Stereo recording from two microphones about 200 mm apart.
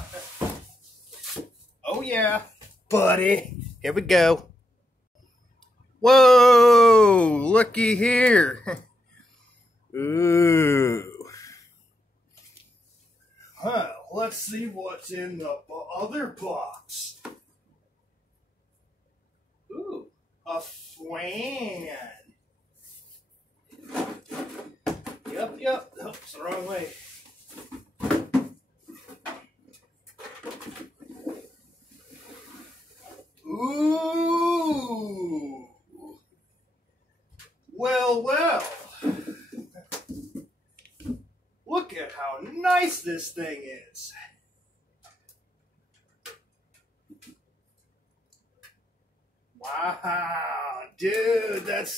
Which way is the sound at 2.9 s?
10° left (ahead or behind).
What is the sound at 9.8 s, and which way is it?
Grunt, 15° left (ahead or behind).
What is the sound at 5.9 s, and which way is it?
Speech, centre (ahead or behind).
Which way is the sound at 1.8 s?
5° left (ahead or behind).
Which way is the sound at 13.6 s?
20° left (ahead or behind).